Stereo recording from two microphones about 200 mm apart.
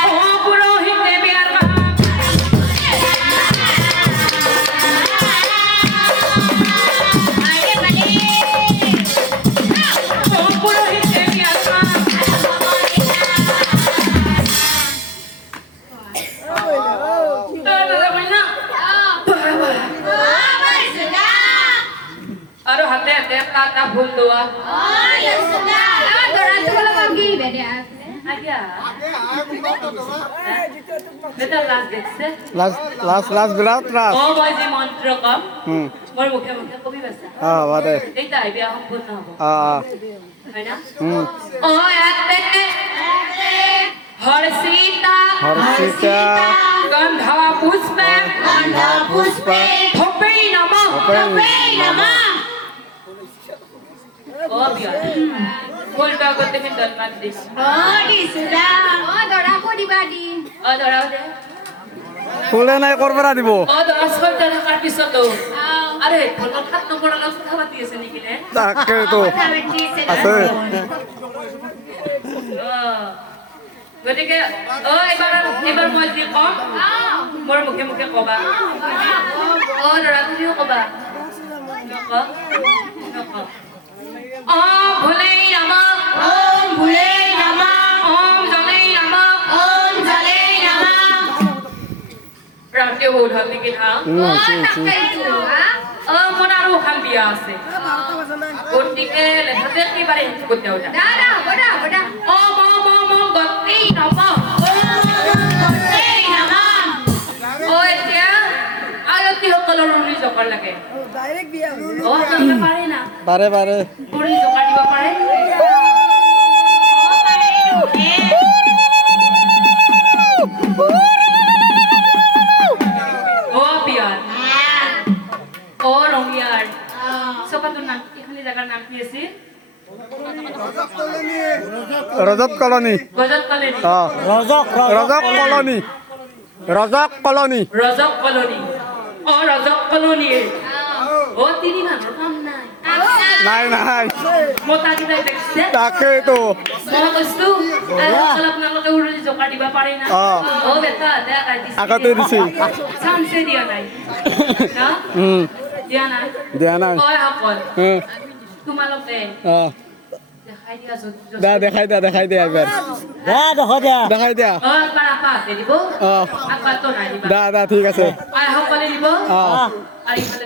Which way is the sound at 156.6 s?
20° right (ahead or behind).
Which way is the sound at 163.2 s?
30° left (ahead or behind).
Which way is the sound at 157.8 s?
30° right (ahead or behind).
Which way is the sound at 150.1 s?
15° right (ahead or behind).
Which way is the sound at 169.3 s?
30° right (ahead or behind).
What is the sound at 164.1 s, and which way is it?
Speech, 30° right (ahead or behind).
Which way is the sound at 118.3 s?
25° right (ahead or behind).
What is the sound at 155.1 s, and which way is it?
A man's voice, 10° right (ahead or behind).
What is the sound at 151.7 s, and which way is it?
Speech, 20° right (ahead or behind).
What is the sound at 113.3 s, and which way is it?
Speech, 30° right (ahead or behind).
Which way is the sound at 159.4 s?
35° right (ahead or behind).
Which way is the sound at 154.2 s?
30° right (ahead or behind).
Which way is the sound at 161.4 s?
35° right (ahead or behind).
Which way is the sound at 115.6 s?
25° right (ahead or behind).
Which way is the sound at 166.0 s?
25° right (ahead or behind).